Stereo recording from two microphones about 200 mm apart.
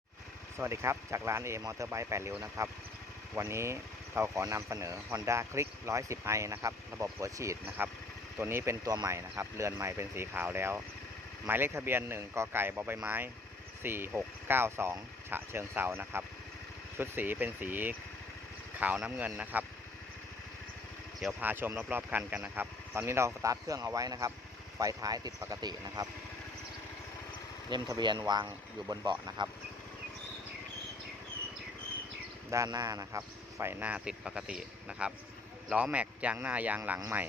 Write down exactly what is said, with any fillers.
สวัสดีครับจากร้าน A Motorbike แปดริ้วนะครับวันนี้เราขอนำเสนอ Honda Click หนึ่งร้อยสิบไอ นะครับระบบหัวฉีดนะครับตัวนี้เป็นตัวใหม่นะครับเรือนใหม่เป็นสีขาวแล้วหมายเลขทะเบียนหนึ่งกไก่บอใบไม้สี่หกเก้าสองฉะเชิงเทรานะครับชุดสีเป็นสีขาวน้ำเงินนะครับเดี๋ยวพาชมรอบๆคันกันนะครับตอนนี้เราสตาร์ทเครื่องเอาไว้นะครับไฟท้ายติดปกตินะครับเล่มทะเบียนวางอยู่บนเบาะนะครับด้านหน้านะครับไฟหน้าติดปกตินะครับล้อแม็กยางหน้ายางหลังใหม่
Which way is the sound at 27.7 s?
20° right (ahead or behind).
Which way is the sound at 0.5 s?
15° right (ahead or behind).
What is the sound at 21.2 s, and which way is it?
Speech, 10° right (ahead or behind).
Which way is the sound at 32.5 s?
15° right (ahead or behind).